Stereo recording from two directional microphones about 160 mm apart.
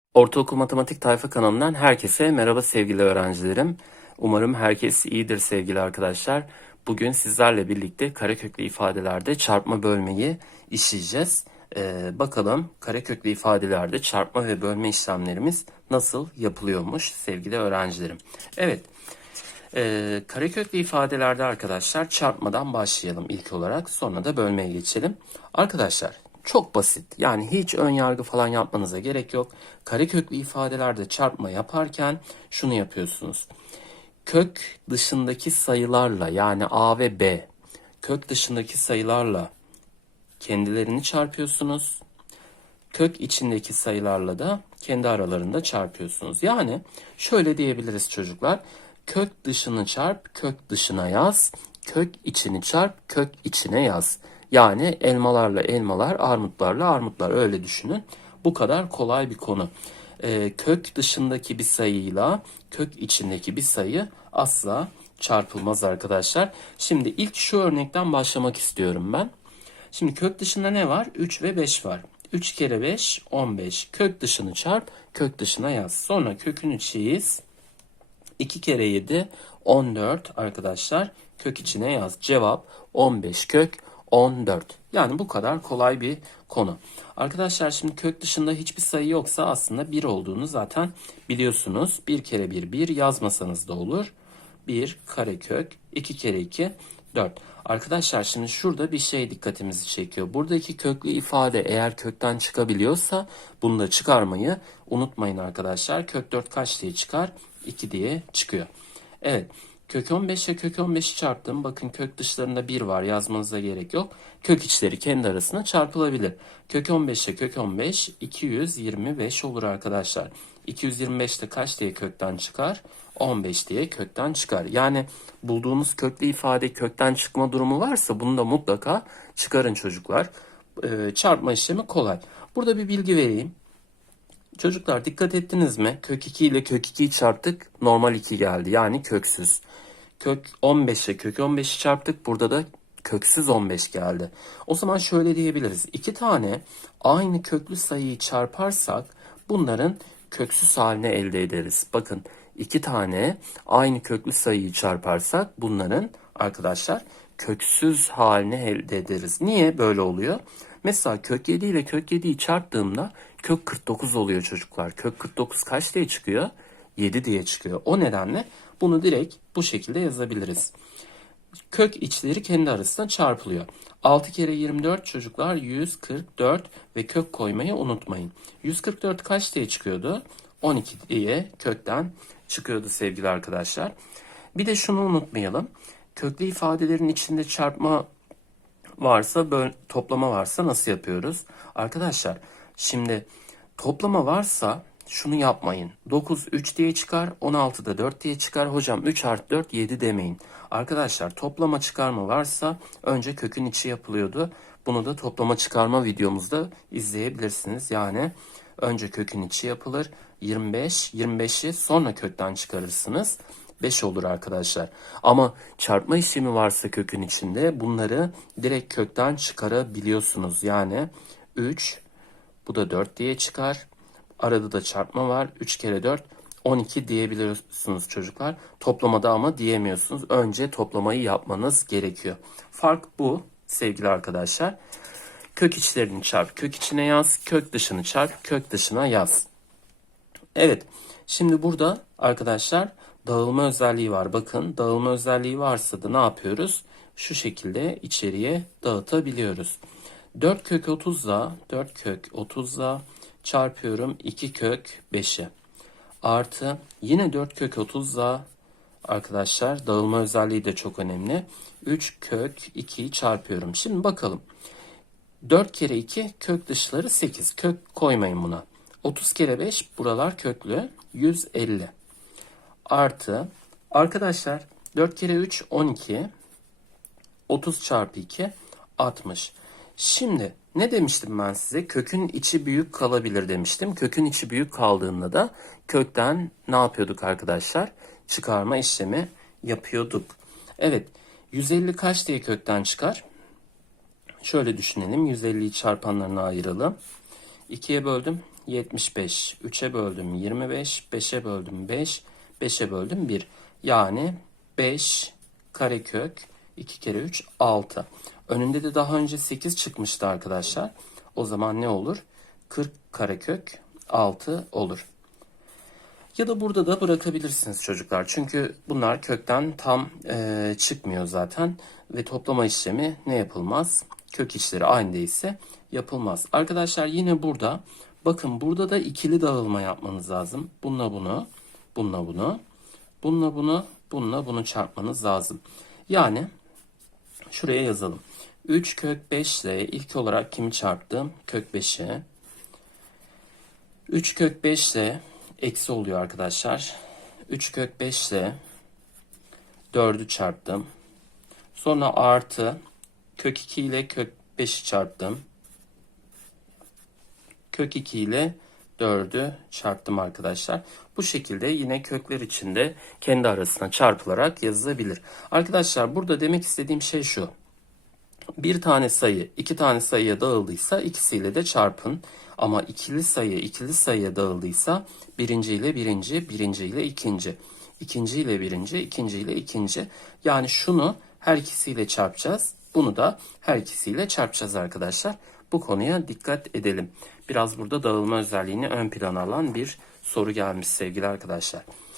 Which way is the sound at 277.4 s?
25° left (ahead or behind).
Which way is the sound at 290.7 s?
30° left (ahead or behind).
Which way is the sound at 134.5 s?
30° left (ahead or behind).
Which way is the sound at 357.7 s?
35° left (ahead or behind).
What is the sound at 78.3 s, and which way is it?
Speech, 40° left (ahead or behind).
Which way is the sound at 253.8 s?
35° left (ahead or behind).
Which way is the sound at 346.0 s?
35° left (ahead or behind).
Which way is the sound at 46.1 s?
35° left (ahead or behind).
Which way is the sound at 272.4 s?
25° left (ahead or behind).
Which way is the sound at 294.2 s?
30° left (ahead or behind).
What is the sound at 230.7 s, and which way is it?
Speech, 15° left (ahead or behind).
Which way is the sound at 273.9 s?
20° left (ahead or behind).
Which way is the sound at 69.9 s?
40° left (ahead or behind).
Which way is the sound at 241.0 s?
30° left (ahead or behind).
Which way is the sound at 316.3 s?
35° left (ahead or behind).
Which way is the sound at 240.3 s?
25° left (ahead or behind).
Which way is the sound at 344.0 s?
35° left (ahead or behind).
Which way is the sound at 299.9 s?
30° left (ahead or behind).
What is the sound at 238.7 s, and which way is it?
Speech, 25° left (ahead or behind).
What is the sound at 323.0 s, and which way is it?
Speech, 25° left (ahead or behind).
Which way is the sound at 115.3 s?
30° left (ahead or behind).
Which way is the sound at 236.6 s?
Centre (ahead or behind).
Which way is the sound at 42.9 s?
35° left (ahead or behind).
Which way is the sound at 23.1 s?
25° left (ahead or behind).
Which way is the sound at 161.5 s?
15° left (ahead or behind).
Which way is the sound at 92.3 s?
30° left (ahead or behind).